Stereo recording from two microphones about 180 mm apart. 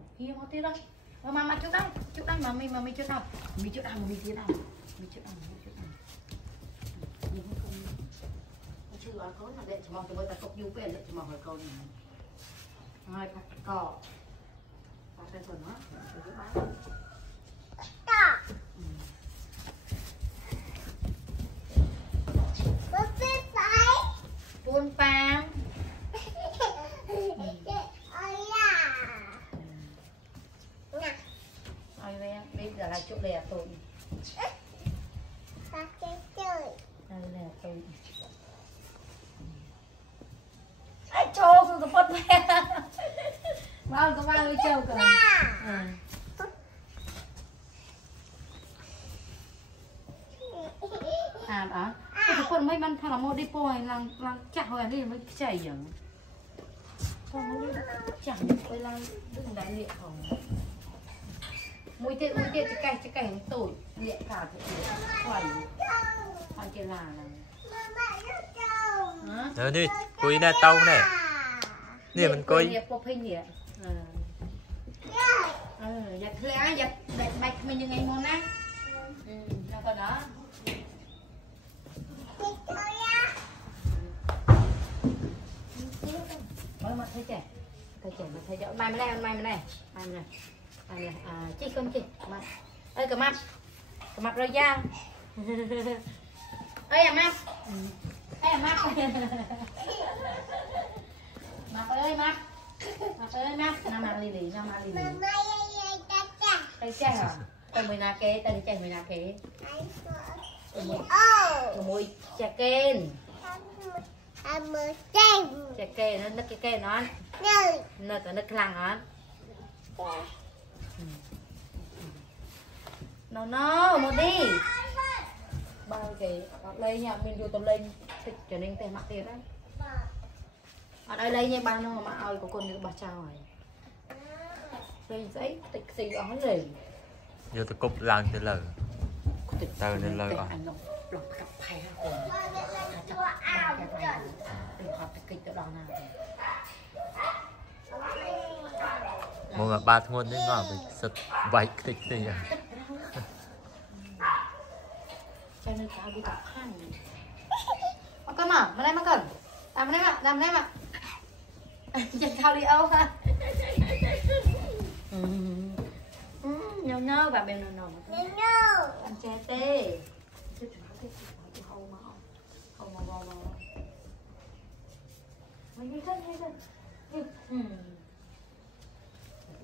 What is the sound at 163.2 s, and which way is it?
Music, 65° right (ahead or behind).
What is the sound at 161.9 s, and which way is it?
A woman's voice, 65° right (ahead or behind).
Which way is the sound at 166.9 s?
65° right (ahead or behind).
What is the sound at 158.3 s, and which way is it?
A woman's voice, 30° right (ahead or behind).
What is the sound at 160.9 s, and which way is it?
Dog, centre (ahead or behind).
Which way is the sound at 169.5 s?
30° right (ahead or behind).